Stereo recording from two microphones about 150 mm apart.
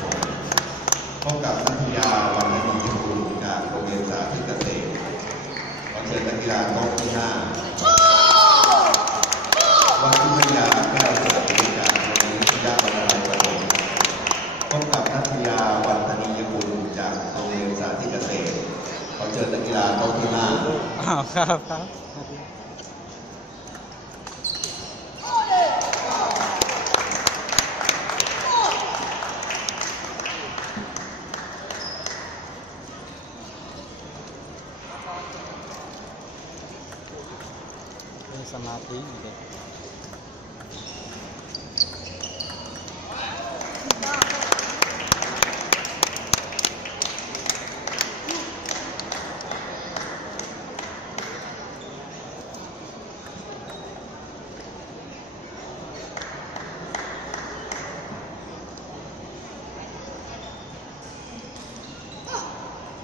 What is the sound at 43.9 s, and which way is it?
Run, 40° left (ahead or behind).